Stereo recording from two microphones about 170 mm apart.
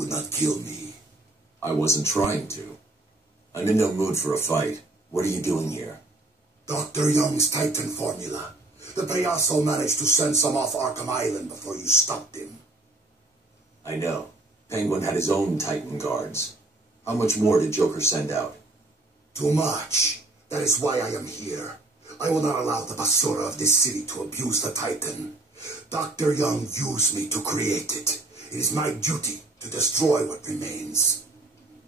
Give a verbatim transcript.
would not kill me. I wasn't trying to. I'm in no mood for a fight. What are you doing here? Doctor Young's Titan formula. The Payaso managed to send some off Arkham Island before you stopped him. I know. Penguin had his own Titan guards. How much more did Joker send out? Too much. That is why I am here. I will not allow the Basura of this city to abuse the Titan. Doctor Young used me to create it. It is my duty to destroy what remains.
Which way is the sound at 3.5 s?
15° left (ahead or behind).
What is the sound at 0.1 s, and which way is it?
Speech, 15° left (ahead or behind).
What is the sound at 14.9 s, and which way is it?
Speech, 15° left (ahead or behind).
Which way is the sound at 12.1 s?
15° left (ahead or behind).